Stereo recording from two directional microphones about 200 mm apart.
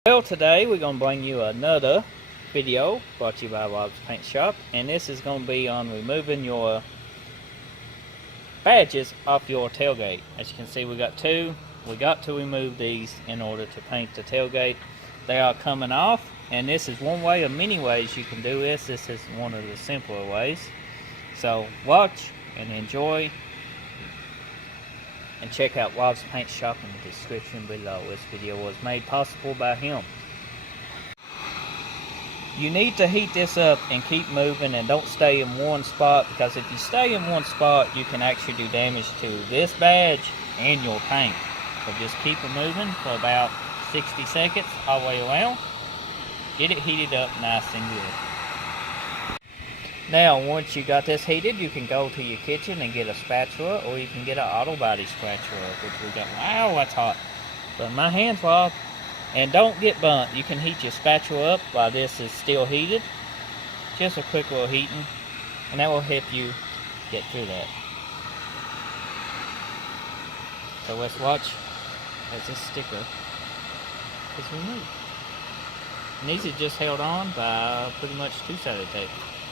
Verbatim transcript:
Well, today we're going to bring you another video brought to you by Rob's Paint Shop, and this is going to be on removing your badges off your tailgate. As you can see, we got two. We got to remove these in order to paint the tailgate. They are coming off, and this is one way of many ways you can do this. This is one of the simpler ways. So watch and enjoy, and check out Rob's Paint Shop in the description below. This video was made possible by him. You need to heat this up and keep moving, and don't stay in one spot, because if you stay in one spot you can actually do damage to this badge and your paint. So just keep it moving for about sixty seconds all the way around. Get it heated up nice and good. Now, once you got this heated, you can go to your kitchen and get a spatula, or you can get an auto body spatula, which we got. Wow, that's hot. But my hands, Rob. And don't get burnt. You can heat your spatula up while this is still heated. Just a quick little heating, and that will help you get through that. So let's watch as this sticker is removed. And these are just held on by pretty much two-sided tape.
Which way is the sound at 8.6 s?
20° right (ahead or behind).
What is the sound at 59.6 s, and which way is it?
Speech, 25° right (ahead or behind).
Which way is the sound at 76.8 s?
20° right (ahead or behind).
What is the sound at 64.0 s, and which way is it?
Speech, 25° right (ahead or behind).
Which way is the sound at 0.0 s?
15° right (ahead or behind).